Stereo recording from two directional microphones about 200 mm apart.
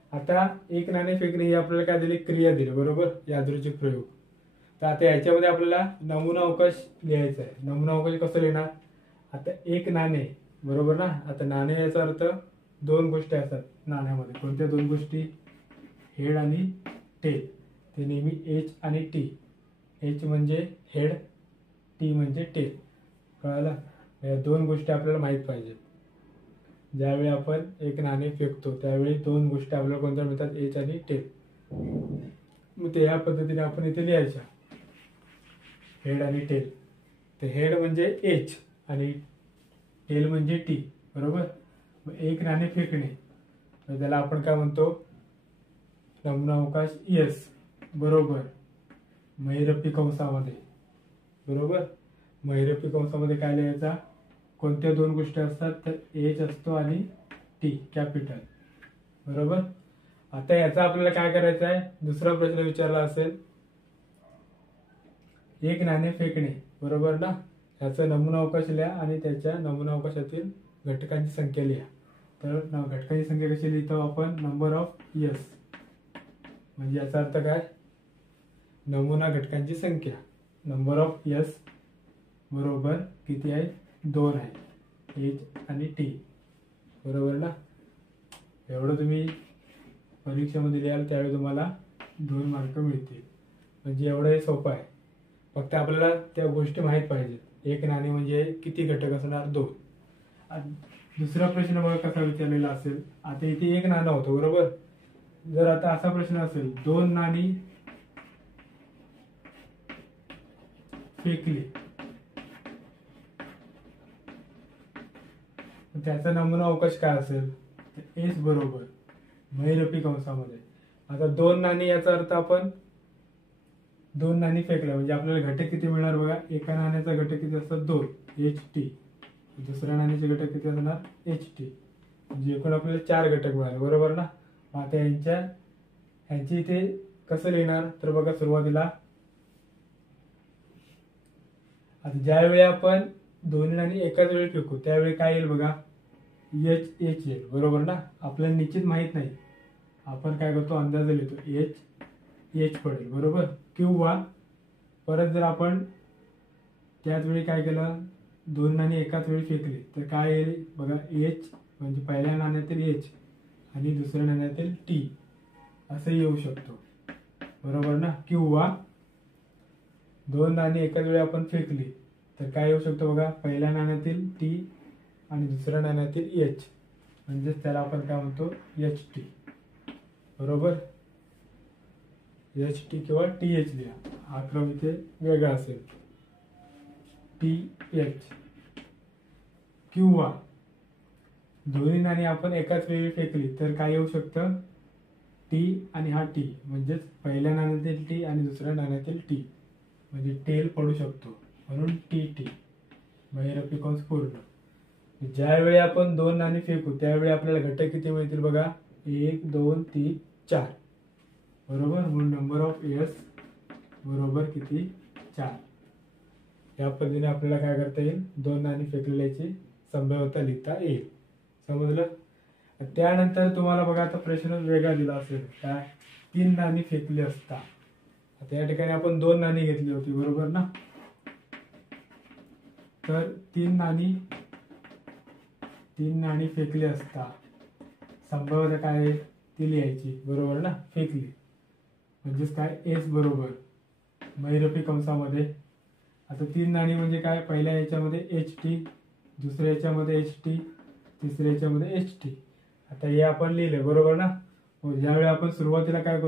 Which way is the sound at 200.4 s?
5° left (ahead or behind).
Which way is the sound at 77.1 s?
20° left (ahead or behind).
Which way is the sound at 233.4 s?
15° left (ahead or behind).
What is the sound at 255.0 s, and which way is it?
Speech, 20° left (ahead or behind).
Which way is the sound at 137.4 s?
25° left (ahead or behind).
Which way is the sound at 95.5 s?
35° left (ahead or behind).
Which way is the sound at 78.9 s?
30° left (ahead or behind).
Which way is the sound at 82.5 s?
10° left (ahead or behind).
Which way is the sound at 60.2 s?
20° left (ahead or behind).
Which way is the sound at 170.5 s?
25° left (ahead or behind).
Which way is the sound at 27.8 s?
30° left (ahead or behind).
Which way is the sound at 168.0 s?
15° left (ahead or behind).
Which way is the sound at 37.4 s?
35° left (ahead or behind).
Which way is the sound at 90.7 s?
25° left (ahead or behind).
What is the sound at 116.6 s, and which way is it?
A man's voice, 20° left (ahead or behind).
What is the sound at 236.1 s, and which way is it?
Speech, 15° left (ahead or behind).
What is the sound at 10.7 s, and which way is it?
Speech, 20° left (ahead or behind).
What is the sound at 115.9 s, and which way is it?
A man's voice, 15° left (ahead or behind).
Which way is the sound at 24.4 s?
25° left (ahead or behind).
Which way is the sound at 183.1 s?
15° left (ahead or behind).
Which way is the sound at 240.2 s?
25° left (ahead or behind).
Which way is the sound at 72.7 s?
15° left (ahead or behind).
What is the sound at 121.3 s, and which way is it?
A man's voice, 25° left (ahead or behind).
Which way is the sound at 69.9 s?
30° left (ahead or behind).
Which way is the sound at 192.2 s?
25° left (ahead or behind).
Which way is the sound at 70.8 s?
30° left (ahead or behind).